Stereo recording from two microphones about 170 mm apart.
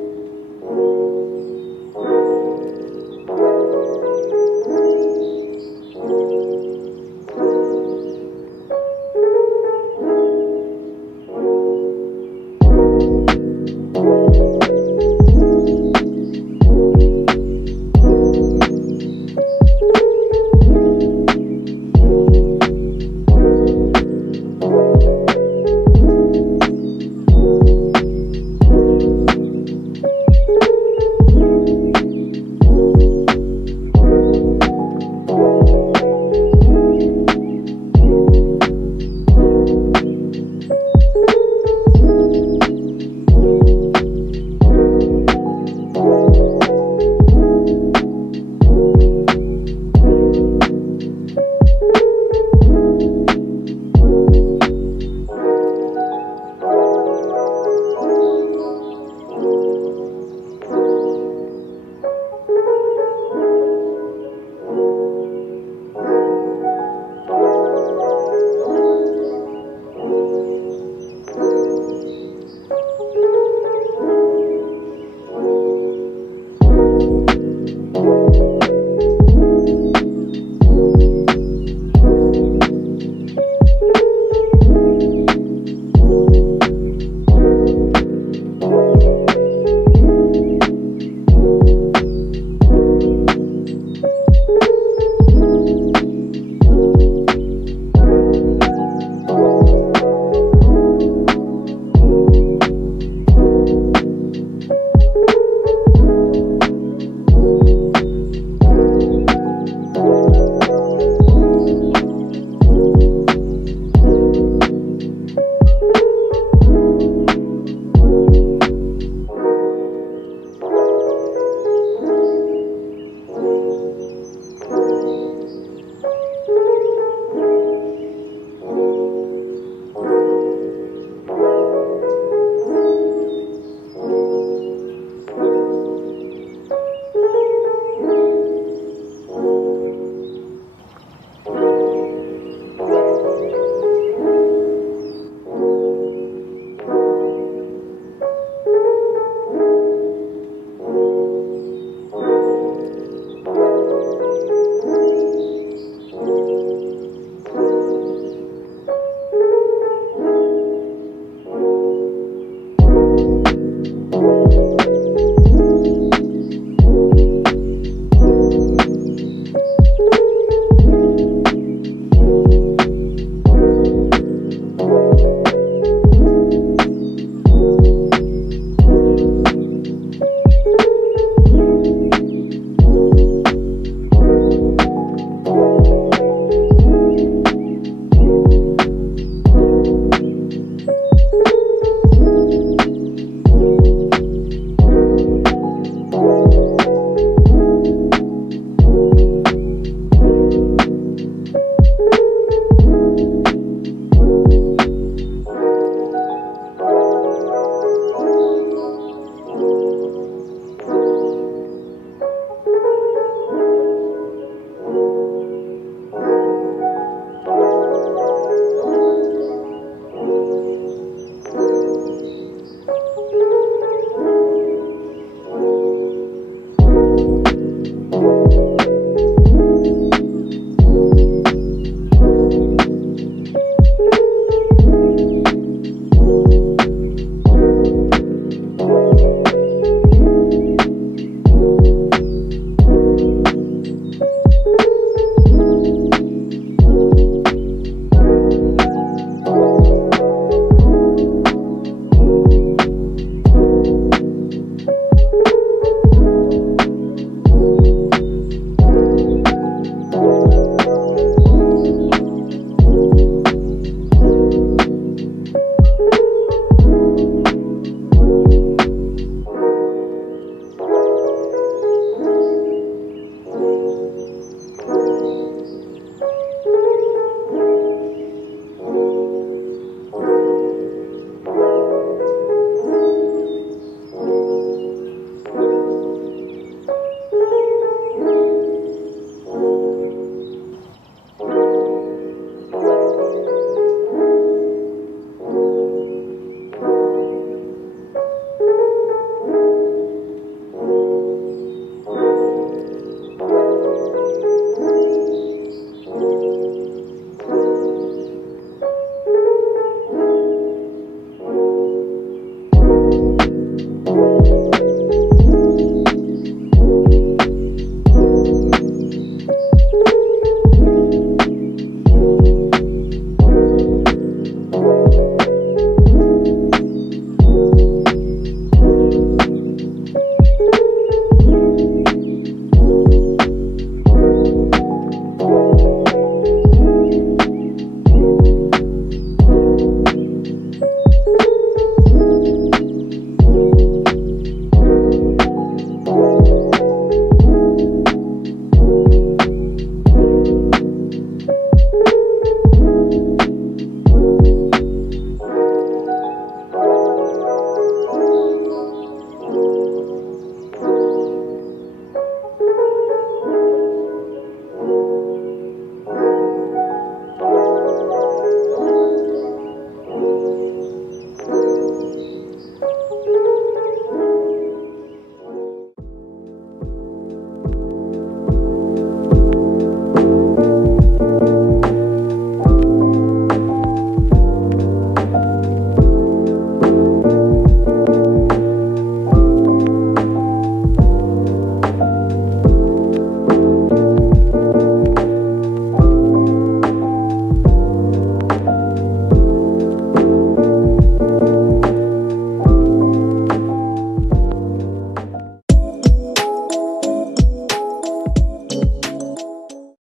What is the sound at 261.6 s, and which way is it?
Music, 25° left (ahead or behind).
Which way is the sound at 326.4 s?
Centre (ahead or behind).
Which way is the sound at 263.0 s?
Centre (ahead or behind).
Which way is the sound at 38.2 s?
Centre (ahead or behind).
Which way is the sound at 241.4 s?
Centre (ahead or behind).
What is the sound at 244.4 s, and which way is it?
Music, centre (ahead or behind).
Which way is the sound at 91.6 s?
Centre (ahead or behind).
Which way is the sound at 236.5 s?
Centre (ahead or behind).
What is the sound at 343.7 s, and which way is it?
Music, centre (ahead or behind).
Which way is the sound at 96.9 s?
Centre (ahead or behind).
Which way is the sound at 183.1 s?
Centre (ahead or behind).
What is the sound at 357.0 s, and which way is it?
Music, centre (ahead or behind).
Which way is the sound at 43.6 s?
Centre (ahead or behind).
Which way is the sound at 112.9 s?
Centre (ahead or behind).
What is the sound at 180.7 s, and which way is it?
Music, centre (ahead or behind).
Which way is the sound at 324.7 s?
Centre (ahead or behind).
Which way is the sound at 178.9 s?
65° left (ahead or behind).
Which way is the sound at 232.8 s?
Centre (ahead or behind).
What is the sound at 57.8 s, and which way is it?
Music, 20° left (ahead or behind).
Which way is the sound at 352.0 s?
Centre (ahead or behind).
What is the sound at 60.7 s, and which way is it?
Music, centre (ahead or behind).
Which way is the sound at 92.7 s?
45° left (ahead or behind).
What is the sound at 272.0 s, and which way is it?
Music, 25° left (ahead or behind).